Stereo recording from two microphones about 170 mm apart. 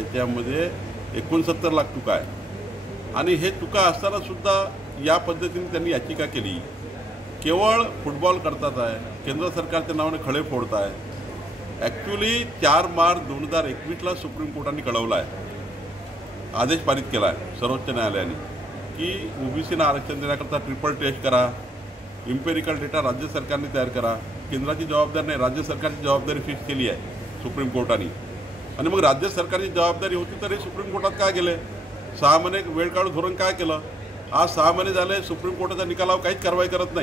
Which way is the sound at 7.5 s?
35° right (ahead or behind).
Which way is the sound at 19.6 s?
35° right (ahead or behind).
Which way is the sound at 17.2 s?
5° right (ahead or behind).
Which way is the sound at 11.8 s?
35° right (ahead or behind).